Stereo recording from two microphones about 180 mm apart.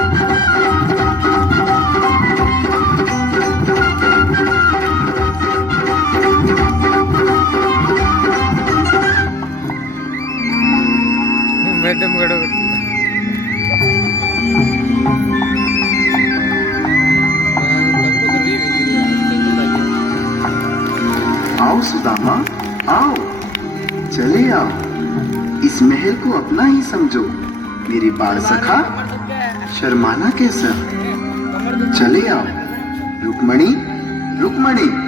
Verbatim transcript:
Madam కూడా आओ सुदामा आओ, चले आओ, इस महल को अपना ही समझो मेरी बाल सखा, शर्माना कैसा, चले आओ रुक्मणी रुक्मणी।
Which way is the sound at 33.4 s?
20° left (ahead or behind).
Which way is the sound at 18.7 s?
20° left (ahead or behind).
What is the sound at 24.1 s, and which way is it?
Speech, 20° left (ahead or behind).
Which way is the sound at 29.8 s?
15° left (ahead or behind).